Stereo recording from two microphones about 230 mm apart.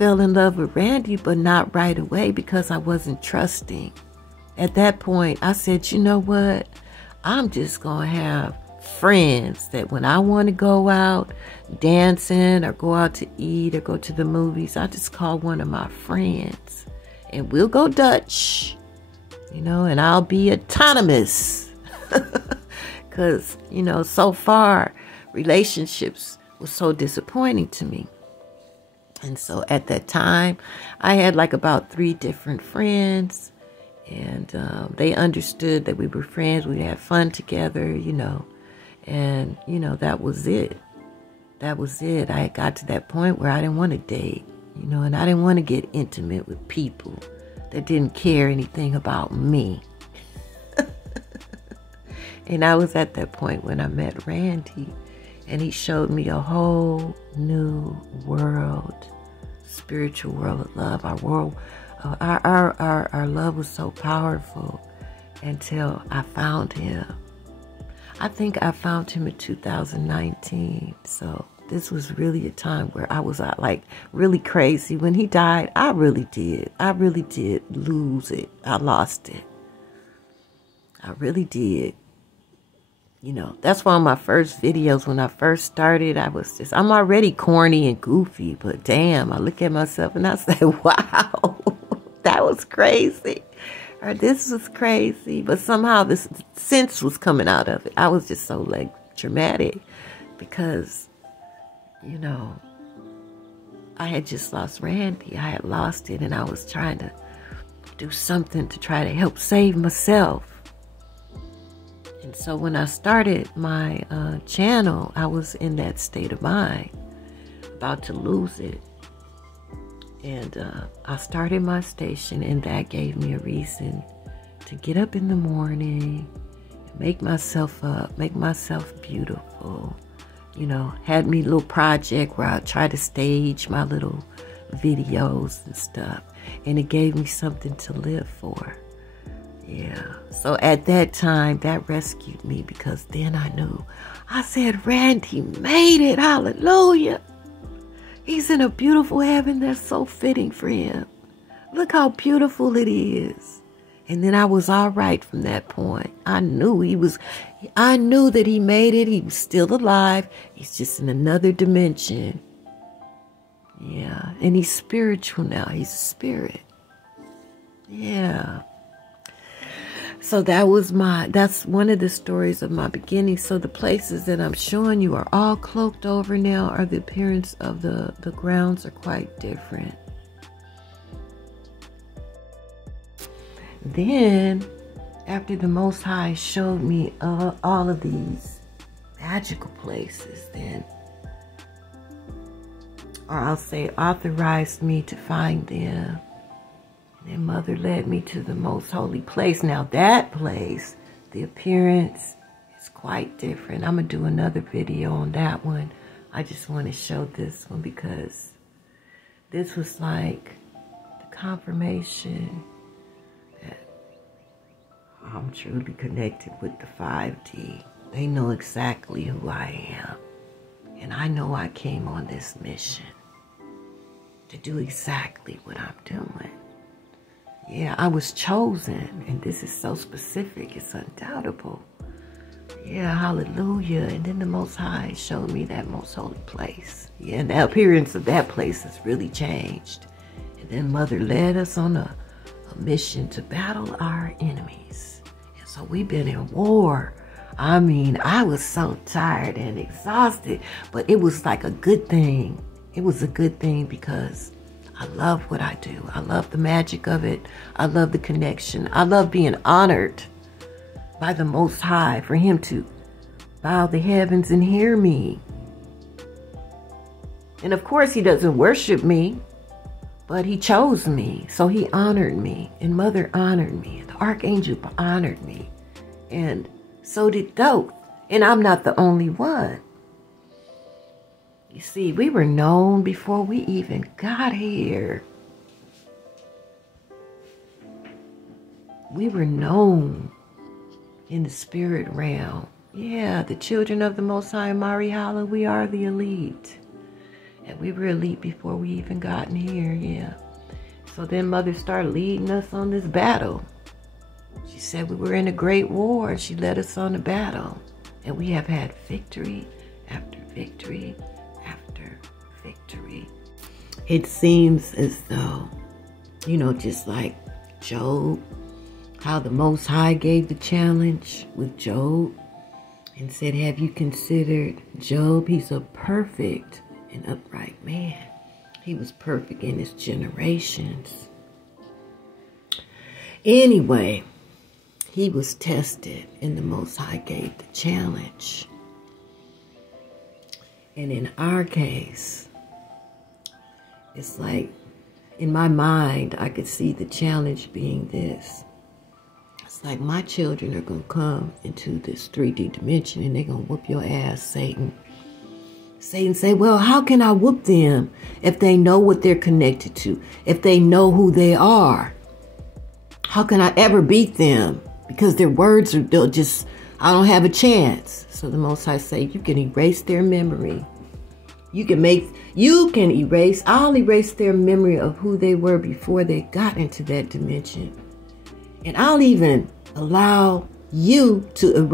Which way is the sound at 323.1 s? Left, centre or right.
Centre.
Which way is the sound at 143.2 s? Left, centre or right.
Centre.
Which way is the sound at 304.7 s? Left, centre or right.
Centre.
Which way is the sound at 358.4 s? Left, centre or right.
Centre.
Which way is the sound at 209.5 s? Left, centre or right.
Centre.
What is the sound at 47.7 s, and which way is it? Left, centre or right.
Speech, centre.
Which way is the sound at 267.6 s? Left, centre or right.
Centre.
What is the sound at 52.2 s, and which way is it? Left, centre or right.
Speech, centre.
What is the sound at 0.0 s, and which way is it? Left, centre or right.
Speech, centre.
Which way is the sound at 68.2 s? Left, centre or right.
Centre.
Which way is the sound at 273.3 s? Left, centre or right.
Centre.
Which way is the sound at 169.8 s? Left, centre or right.
Centre.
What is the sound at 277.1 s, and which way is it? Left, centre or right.
A woman's voice, centre.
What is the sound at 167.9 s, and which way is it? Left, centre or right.
Speech, centre.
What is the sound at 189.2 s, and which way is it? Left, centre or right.
Speech, centre.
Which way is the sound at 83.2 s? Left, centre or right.
Centre.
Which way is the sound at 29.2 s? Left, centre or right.
Centre.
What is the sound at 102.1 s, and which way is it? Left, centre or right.
Speech, centre.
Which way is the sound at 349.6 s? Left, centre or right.
Centre.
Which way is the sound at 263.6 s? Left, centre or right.
Centre.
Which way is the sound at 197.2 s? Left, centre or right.
Centre.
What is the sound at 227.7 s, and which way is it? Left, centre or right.
Speech, centre.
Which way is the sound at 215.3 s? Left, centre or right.
Centre.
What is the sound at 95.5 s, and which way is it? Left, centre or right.
Speech, centre.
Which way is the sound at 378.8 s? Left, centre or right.
Centre.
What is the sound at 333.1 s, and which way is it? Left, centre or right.
Speech, centre.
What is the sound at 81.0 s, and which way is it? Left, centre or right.
Speech, centre.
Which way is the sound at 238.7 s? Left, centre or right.
Centre.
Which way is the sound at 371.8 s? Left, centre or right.
Centre.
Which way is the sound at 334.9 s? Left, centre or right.
Centre.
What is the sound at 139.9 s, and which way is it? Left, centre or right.
Speech, centre.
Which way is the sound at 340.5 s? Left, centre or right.
Centre.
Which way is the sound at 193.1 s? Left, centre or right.
Centre.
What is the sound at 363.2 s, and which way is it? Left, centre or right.
Speech, centre.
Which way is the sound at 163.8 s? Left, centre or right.
Centre.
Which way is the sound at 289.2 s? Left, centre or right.
Centre.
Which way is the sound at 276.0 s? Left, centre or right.
Centre.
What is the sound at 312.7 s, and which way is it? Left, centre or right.
Speech, centre.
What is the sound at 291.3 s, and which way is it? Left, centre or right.
Speech, centre.